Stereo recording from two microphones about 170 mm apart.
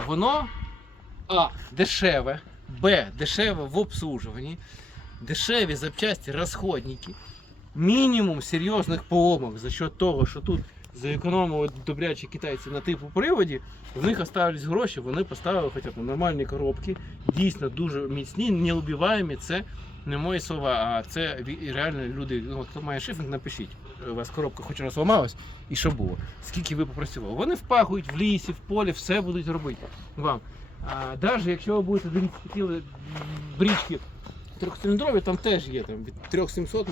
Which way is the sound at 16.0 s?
20° left (ahead or behind).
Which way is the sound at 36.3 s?
65° left (ahead or behind).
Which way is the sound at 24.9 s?
10° right (ahead or behind).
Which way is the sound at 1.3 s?
25° right (ahead or behind).